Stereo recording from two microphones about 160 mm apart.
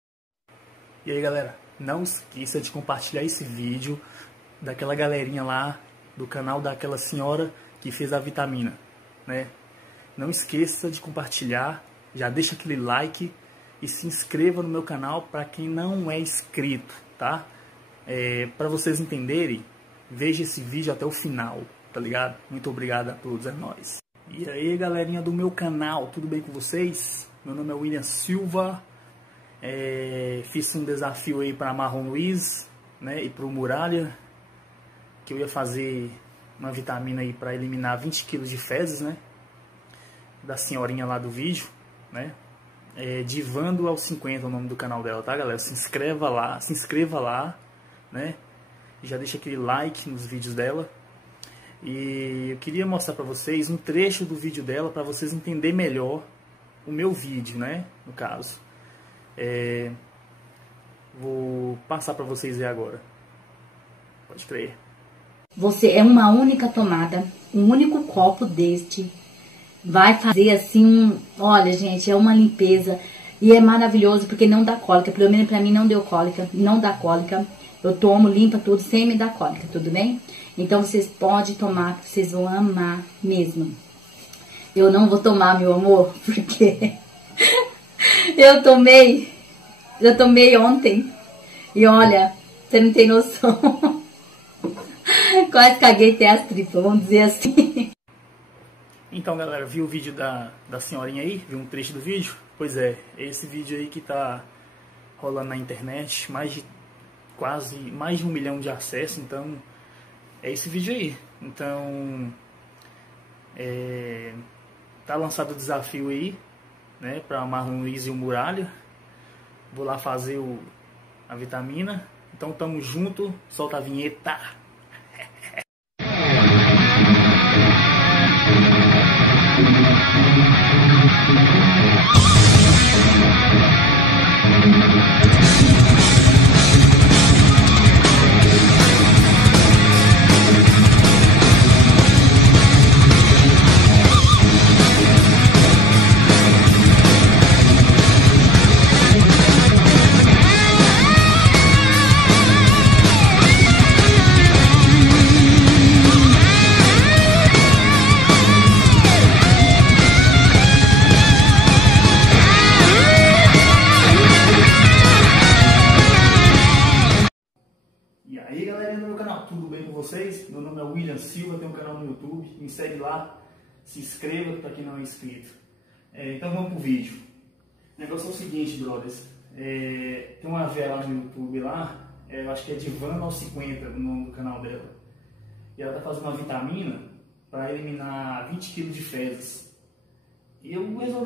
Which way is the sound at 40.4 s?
15° left (ahead or behind).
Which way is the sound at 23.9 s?
15° left (ahead or behind).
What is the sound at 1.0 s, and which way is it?
Speech, 15° left (ahead or behind).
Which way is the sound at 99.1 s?
10° left (ahead or behind).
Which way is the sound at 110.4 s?
10° left (ahead or behind).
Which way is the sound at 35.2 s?
15° left (ahead or behind).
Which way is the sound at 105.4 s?
10° left (ahead or behind).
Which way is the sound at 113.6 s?
10° left (ahead or behind).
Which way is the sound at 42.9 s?
15° left (ahead or behind).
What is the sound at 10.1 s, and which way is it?
Speech, 15° left (ahead or behind).